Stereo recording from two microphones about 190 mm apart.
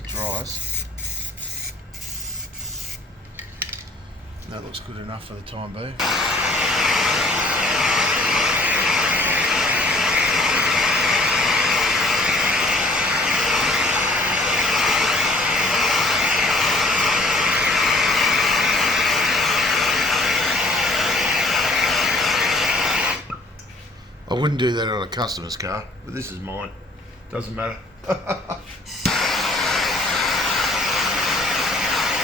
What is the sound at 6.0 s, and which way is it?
Vehicle, centre (ahead or behind).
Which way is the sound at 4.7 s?
25° right (ahead or behind).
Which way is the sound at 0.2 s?
10° right (ahead or behind).